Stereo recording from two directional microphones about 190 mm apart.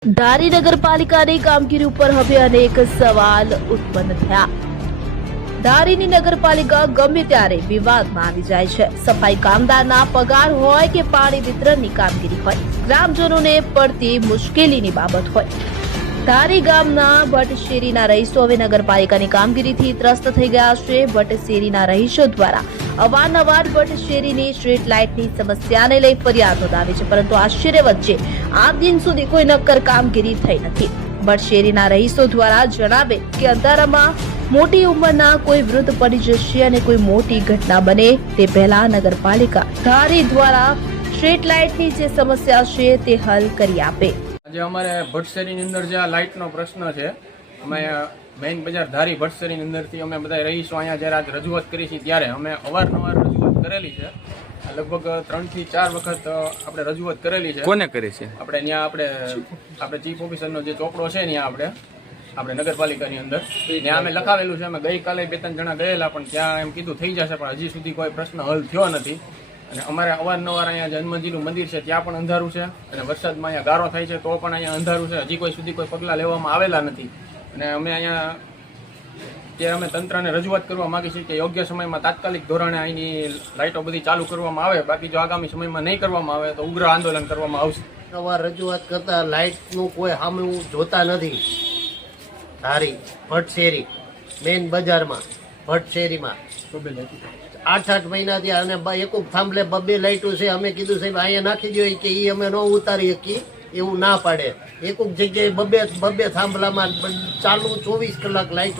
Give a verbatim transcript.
ધારી નગરપાલિકાની કામગીરી ઉપર હવે અનેક સવાલ ઉત્પન્ન થયા. ધારીની નગરપાલિકા ગમે ત્યારે વિવાદમાં આવી જાય છે. સફાઈ કામદારના પગાર હોય કે પાણી વિતરણની કામગીરી હોય, ગ્રામજનોને પડતી મુશ્કેલીની બાબત હોય. ધારી ગામના ભટ્ટશેરીના રહીશો હવે નગરપાલિકાની કામગીરીથી ત્રસ્ત થઈ ગયા છે. ભટ્ટશેરીના રહીશો દ્વારા અવારનવાર ભટ્ટશેરીની સ્ટ્રીટ લાઇટની સમસ્યાને લઈ ફરિયાદ નોંધાવી છે, પરંતુ આશ્ચર્ય વચ્ચે આજ દિન સુધી કોઈ નક્કર કામગીરી થઈ નથી. ભટ્ટશેરીના રહીશો દ્વારા જણાવે કે અંધારામાં મોટી ઉંમરના કોઈ વૃદ્ધ પડી જશે અને કોઈ મોટી ઘટના બને તે પહેલા નગરપાલિકા ધારી દ્વારા સ્ટ્રીટ લાઇટની જે સમસ્યા છે તે હલ કરી આપે. આજે અમારે ભટ્ટશેરીની અંદર જે આ લાઇટનો પ્રશ્ન છે, અમે મેઇન બજાર ધારી ભટ્ટશેરીની અંદરથી અમે બધા રહીશું અહીંયા જ્યારે આજ રજૂઆત કરી છે ત્યારે અમે અવારનવાર રજૂઆત કરેલી છે. લગભગ ત્રણ થી ચાર વખત આપણે રજૂઆત કરેલી છે. કોને કરી છે? આપણે ત્યાં આપણે આપણે ચીફ ઓફિસરનો જે ચોપડો છે ત્યાં આપણે આપણે નગરપાલિકાની અંદર ત્યાં અમે લખાવેલું છે. અમે ગઈકાલે બે ત્રણ જણા ગયેલા પણ ત્યાં એમ કીધું થઈ જશે, પણ હજી સુધી કોઈ પ્રશ્ન હલ થયો નથી. અને અમારે અવારનવાર અહીંયા હનુમાનજીનું મંદિર છે ત્યાં પણ અંધારું છે, અને વરસાદમાં અહીંયા ગારો થાય છે તો પણ અહીંયા અંધારું છે. હજી કોઈ સુધી કોઈ પગલાં લેવામાં આવેલા નથી. અને અમે અહીંયા ત્યારે અમે તંત્રને રજૂઆત કરવા માંગી છીએ કે યોગ્ય સમયમાં તાત્કાલિક ધોરણે અહીંની લાઇટો બધી ચાલુ કરવામાં આવે. બાકી જો આગામી સમયમાં નહીં કરવામાં આવે તો ઉગ્ર આંદોલન કરવામાં આવશે. રજૂઆત કરતા લાઇટનું કોઈ સામે જોતા નથી. ધારી ભટ્ટશેરી મેઇન બજારમાં ભટ્ટશેરીમાં આઠ આઠ મહિનાથી અને એક થાંભલે બબ્બે લાઇટો છે. અમે કીધું સાહેબ અહીંયા નાખી દો કે એ અમે ન ઉતારી શકીએ એવું ના પાડે. એક જગ્યાએ બબ્બે બબ્બે થાંભલામાં ચાલુ ચોવીસ કલાક લાઇટ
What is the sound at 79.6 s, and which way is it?
Speech, 10° left (ahead or behind).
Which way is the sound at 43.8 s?
45° right (ahead or behind).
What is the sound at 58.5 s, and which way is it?
A man's voice, 15° left (ahead or behind).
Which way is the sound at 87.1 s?
15° left (ahead or behind).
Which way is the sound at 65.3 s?
15° left (ahead or behind).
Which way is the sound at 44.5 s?
15° left (ahead or behind).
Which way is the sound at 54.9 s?
15° left (ahead or behind).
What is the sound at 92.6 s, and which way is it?
Speech, 15° left (ahead or behind).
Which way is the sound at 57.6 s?
5° right (ahead or behind).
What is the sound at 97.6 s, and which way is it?
Speech, 15° left (ahead or behind).